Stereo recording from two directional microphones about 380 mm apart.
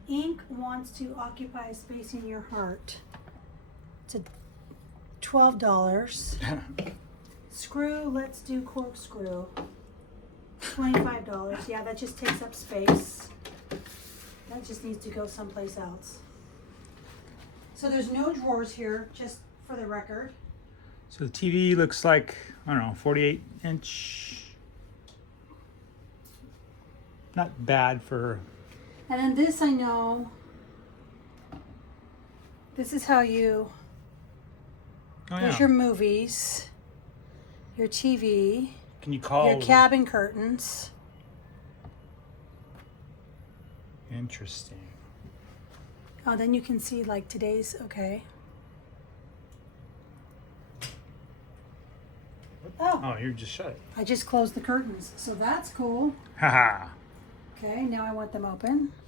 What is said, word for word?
Ink wants to occupy space in your heart. It's a twelve dollars. Screw, let's do corkscrew. twenty-five dollars. Yeah, that just takes up space. That just needs to go someplace else. So there's no drawers here, just for the record. So the T V looks like, I don't know, forty-eight inch. Not bad for... And then this I know, this is how you, oh, there's yeah. your movies, your T V, can you call your cabin curtains. Interesting. Oh, then you can see like today's, okay. Oh, oh, you just shut it. I just closed the curtains, so that's cool. Haha. Okay, now I want them open.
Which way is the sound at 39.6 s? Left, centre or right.
Left.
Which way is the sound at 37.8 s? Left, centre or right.
Left.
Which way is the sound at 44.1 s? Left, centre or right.
Centre.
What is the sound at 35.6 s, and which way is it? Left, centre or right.
A woman's voice, centre.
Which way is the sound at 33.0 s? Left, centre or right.
Left.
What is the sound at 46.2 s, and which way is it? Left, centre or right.
A woman's voice, left.